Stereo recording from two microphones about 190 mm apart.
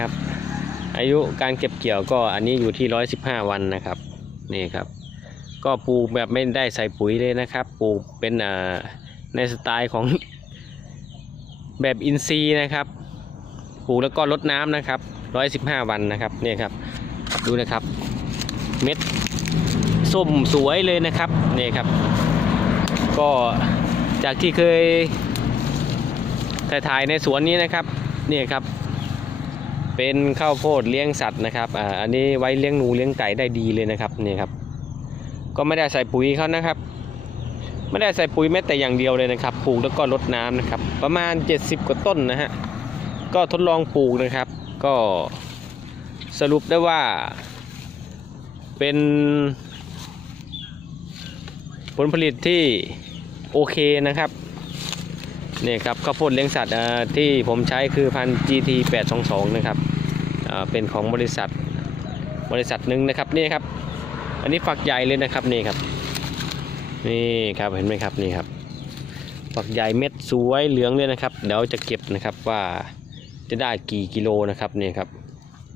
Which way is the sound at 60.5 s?
5° left (ahead or behind).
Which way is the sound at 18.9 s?
10° right (ahead or behind).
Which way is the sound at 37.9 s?
5° right (ahead or behind).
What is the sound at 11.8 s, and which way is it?
Speech, centre (ahead or behind).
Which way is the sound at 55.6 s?
5° left (ahead or behind).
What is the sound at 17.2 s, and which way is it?
Single-lens reflex camera, 20° right (ahead or behind).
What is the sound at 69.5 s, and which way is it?
Speech, 10° right (ahead or behind).